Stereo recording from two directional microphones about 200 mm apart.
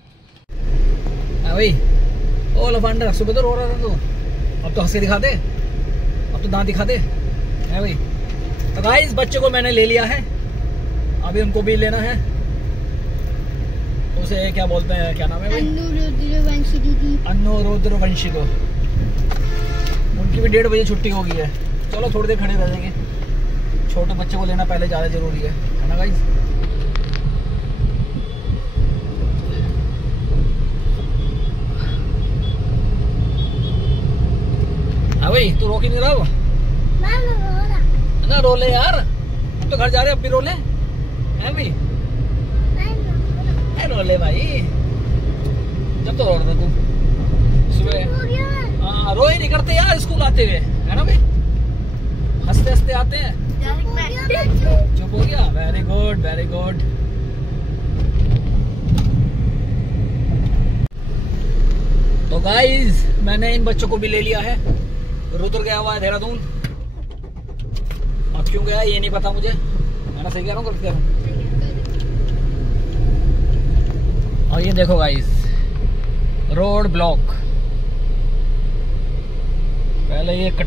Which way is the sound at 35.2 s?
35° right (ahead or behind).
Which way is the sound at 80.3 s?
5° right (ahead or behind).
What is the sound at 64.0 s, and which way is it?
Speech, 30° right (ahead or behind).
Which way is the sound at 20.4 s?
15° right (ahead or behind).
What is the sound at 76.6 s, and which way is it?
Speech, centre (ahead or behind).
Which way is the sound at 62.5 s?
15° right (ahead or behind).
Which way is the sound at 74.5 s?
10° left (ahead or behind).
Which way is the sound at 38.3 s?
35° right (ahead or behind).